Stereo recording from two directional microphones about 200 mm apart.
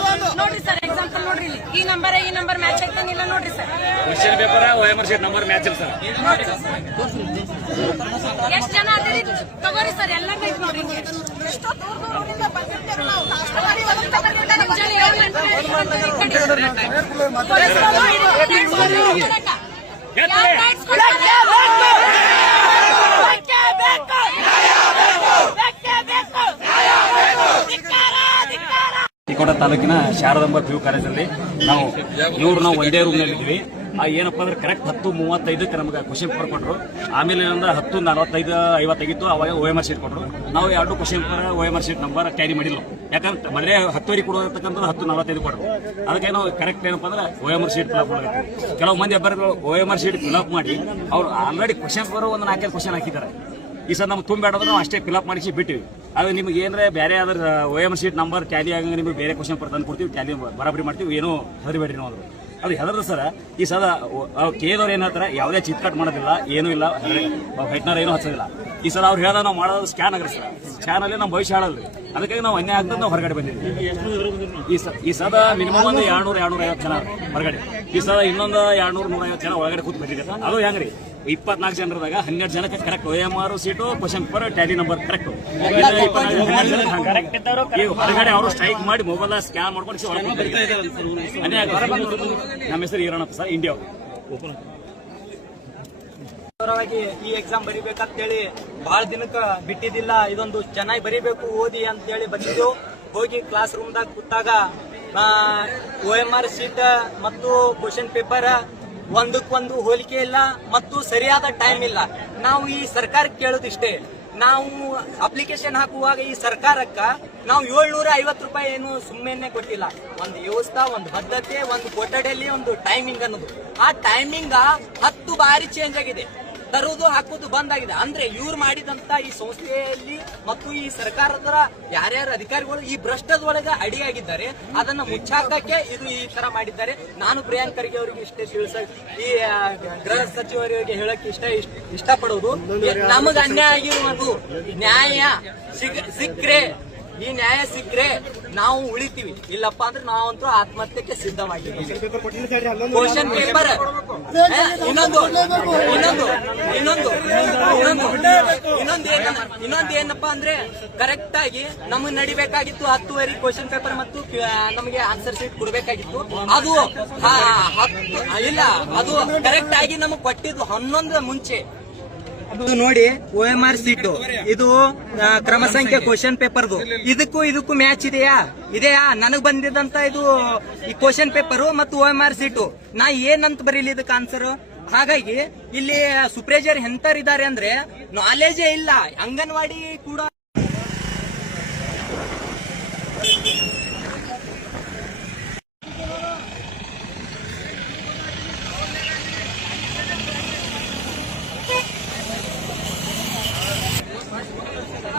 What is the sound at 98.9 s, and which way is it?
A man's voice, 30° left (ahead or behind).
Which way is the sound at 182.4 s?
60° left (ahead or behind).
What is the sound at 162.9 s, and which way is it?
A man's voice, 25° left (ahead or behind).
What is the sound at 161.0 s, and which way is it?
A man's voice, 25° left (ahead or behind).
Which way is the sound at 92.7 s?
Centre (ahead or behind).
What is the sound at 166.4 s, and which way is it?
A man's voice, 25° left (ahead or behind).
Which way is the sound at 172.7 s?
45° left (ahead or behind).